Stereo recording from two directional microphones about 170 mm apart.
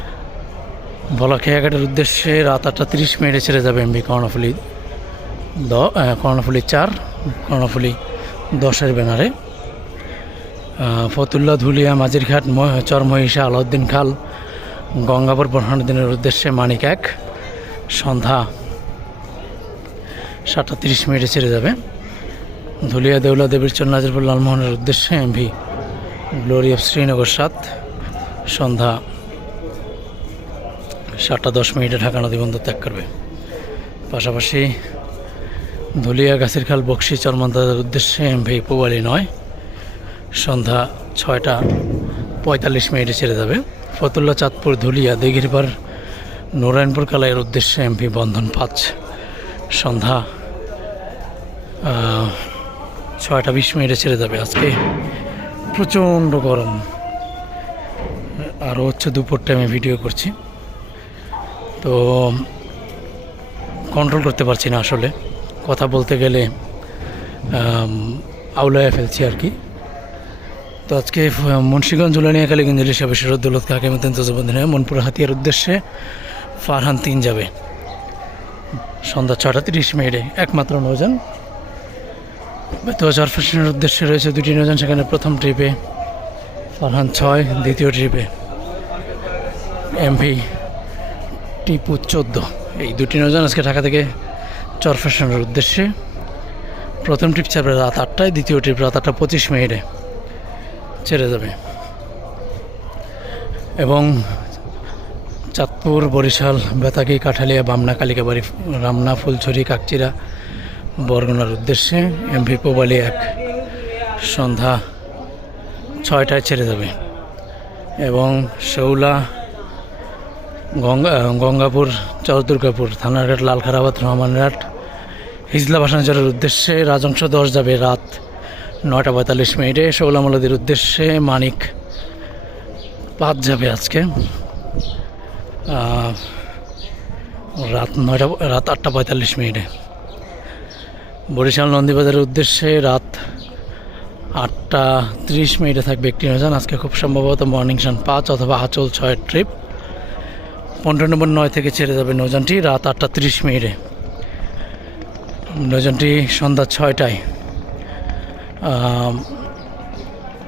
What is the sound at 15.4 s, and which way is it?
Speech, 10° right (ahead or behind).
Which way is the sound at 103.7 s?
25° right (ahead or behind).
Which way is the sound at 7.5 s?
Centre (ahead or behind).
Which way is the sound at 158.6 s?
15° right (ahead or behind).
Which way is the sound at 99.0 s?
15° right (ahead or behind).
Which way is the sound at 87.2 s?
20° right (ahead or behind).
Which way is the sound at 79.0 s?
35° right (ahead or behind).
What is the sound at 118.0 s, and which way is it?
A man's voice, 20° right (ahead or behind).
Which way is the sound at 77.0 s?
Centre (ahead or behind).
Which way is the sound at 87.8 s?
Centre (ahead or behind).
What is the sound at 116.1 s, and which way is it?
A man's voice, 20° right (ahead or behind).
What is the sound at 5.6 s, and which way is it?
A man's voice, 25° right (ahead or behind).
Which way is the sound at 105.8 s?
20° right (ahead or behind).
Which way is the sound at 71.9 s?
Centre (ahead or behind).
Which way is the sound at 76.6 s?
10° left (ahead or behind).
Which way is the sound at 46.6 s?
10° right (ahead or behind).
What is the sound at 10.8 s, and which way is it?
A man's voice, 10° right (ahead or behind).